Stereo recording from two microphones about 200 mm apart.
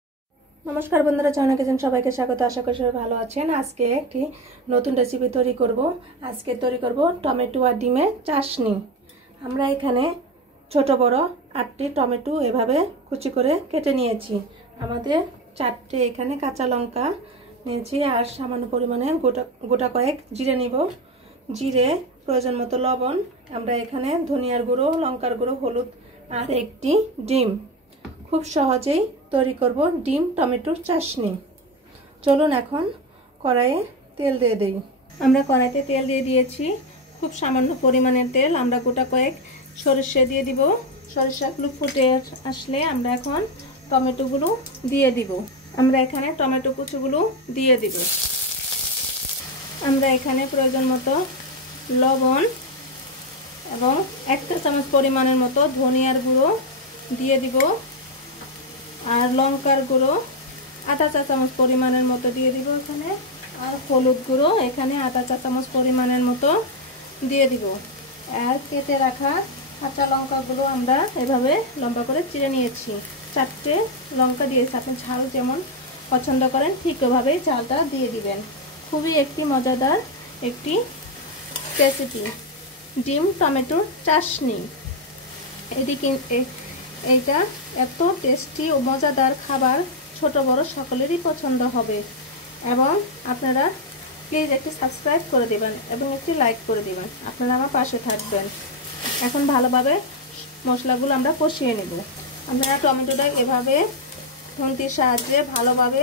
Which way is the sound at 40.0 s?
40° left (ahead or behind).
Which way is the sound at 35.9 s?
30° left (ahead or behind).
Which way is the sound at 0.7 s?
10° right (ahead or behind).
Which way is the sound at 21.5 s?
35° right (ahead or behind).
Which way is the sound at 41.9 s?
30° left (ahead or behind).